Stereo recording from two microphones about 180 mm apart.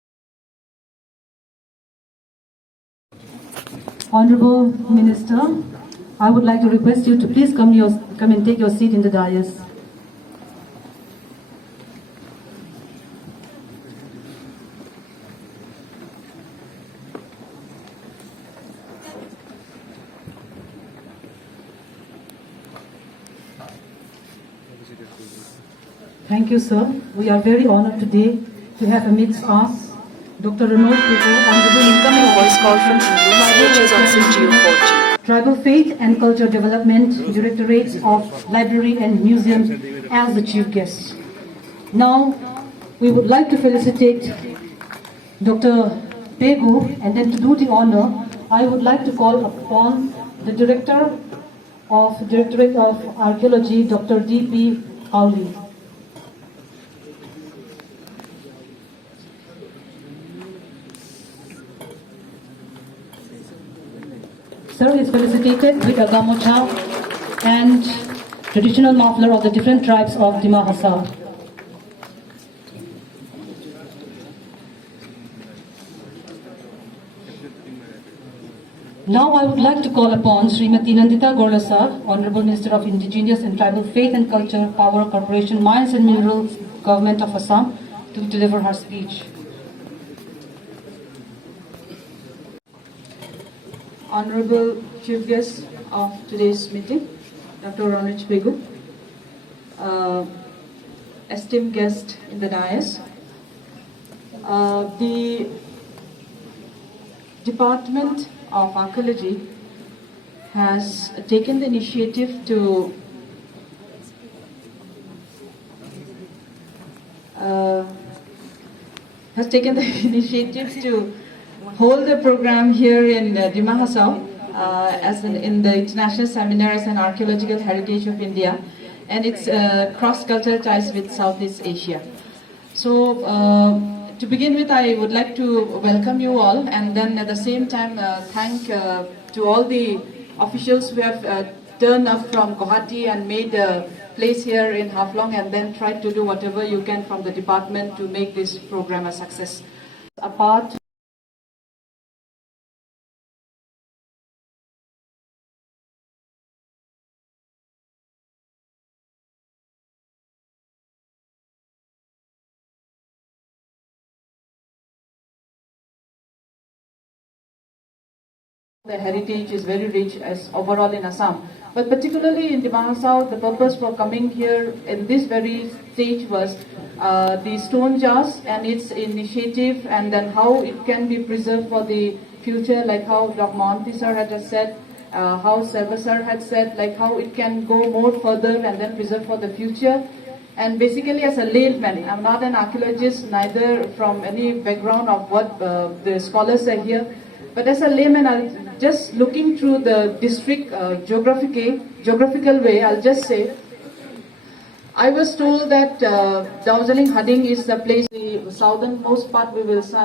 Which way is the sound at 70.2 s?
60° right (ahead or behind).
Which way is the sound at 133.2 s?
60° right (ahead or behind).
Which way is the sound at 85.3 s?
40° right (ahead or behind).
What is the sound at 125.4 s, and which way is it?
A man's voice, 55° right (ahead or behind).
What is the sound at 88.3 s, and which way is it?
A woman's voice, 55° right (ahead or behind).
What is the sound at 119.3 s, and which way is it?
A man's voice, 60° right (ahead or behind).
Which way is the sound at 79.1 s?
70° right (ahead or behind).